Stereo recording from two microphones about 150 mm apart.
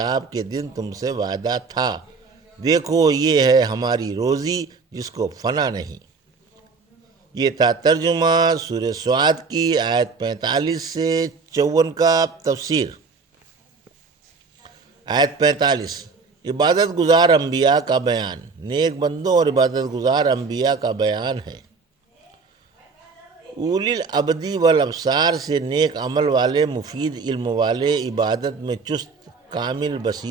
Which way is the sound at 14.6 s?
30° right (ahead or behind).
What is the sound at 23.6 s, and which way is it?
A man's voice, 25° right (ahead or behind).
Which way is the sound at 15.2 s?
25° right (ahead or behind).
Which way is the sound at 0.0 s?
25° right (ahead or behind).